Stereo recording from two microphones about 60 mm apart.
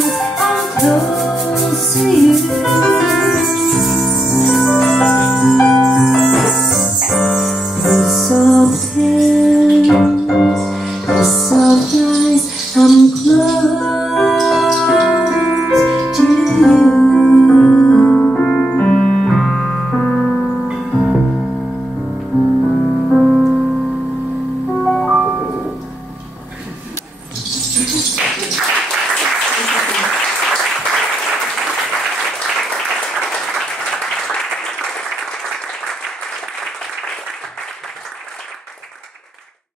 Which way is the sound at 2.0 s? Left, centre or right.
Centre.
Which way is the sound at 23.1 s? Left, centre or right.
Centre.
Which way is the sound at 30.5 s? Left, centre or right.
Centre.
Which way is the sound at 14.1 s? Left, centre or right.
Centre.